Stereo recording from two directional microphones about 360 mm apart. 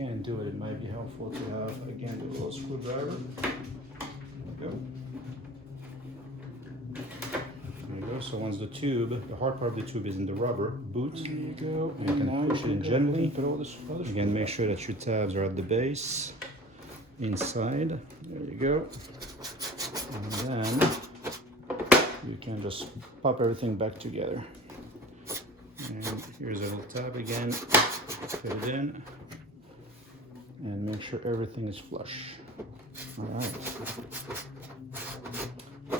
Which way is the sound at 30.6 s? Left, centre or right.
Centre.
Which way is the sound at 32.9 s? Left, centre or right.
Centre.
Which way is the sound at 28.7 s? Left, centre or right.
Right.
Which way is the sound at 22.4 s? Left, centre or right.
Centre.